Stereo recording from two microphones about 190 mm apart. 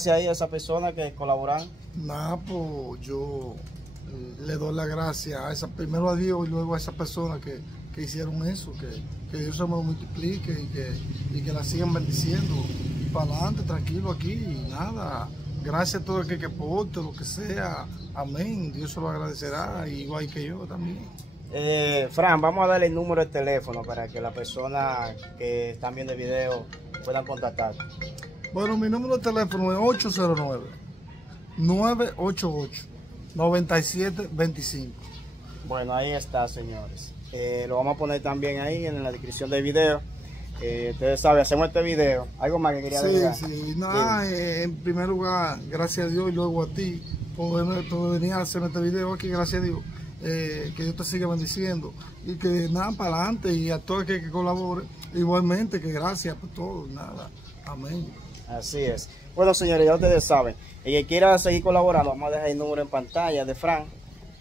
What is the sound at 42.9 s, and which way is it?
Speech, 20° left (ahead or behind).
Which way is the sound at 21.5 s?
25° right (ahead or behind).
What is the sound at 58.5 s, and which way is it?
Speech, 20° right (ahead or behind).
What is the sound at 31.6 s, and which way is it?
Speech, 10° left (ahead or behind).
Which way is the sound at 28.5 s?
Centre (ahead or behind).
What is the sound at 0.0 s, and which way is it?
Speech, 20° right (ahead or behind).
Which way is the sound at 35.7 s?
20° right (ahead or behind).